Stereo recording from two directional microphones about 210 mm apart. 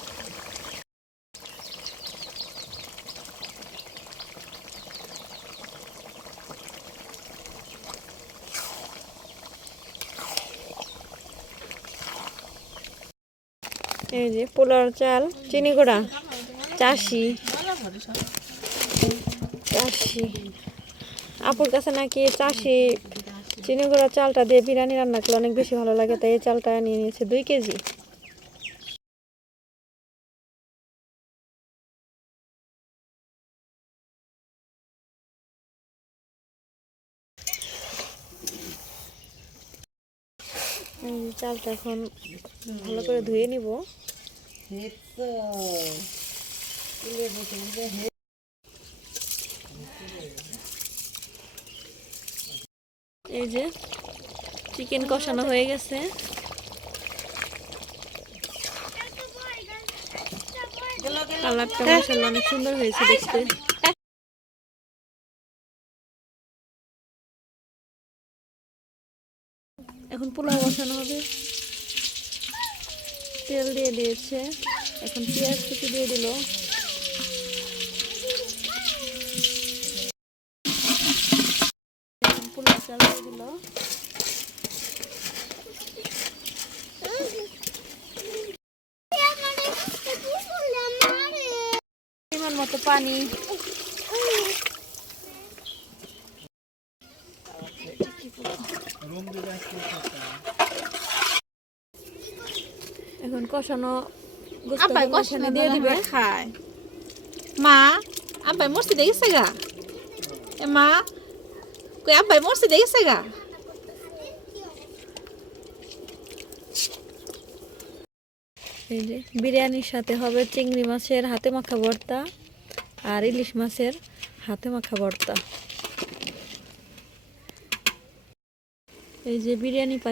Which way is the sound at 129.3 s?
Centre (ahead or behind).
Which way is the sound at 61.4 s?
Centre (ahead or behind).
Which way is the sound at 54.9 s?
Centre (ahead or behind).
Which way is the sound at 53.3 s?
Centre (ahead or behind).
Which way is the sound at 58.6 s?
5° left (ahead or behind).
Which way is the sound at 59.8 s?
25° left (ahead or behind).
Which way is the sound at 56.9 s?
15° left (ahead or behind).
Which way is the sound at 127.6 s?
25° left (ahead or behind).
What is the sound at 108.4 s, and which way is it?
A woman's voice, 20° right (ahead or behind).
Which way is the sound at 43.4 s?
10° right (ahead or behind).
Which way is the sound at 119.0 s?
5° right (ahead or behind).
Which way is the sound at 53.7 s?
20° left (ahead or behind).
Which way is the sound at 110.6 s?
20° right (ahead or behind).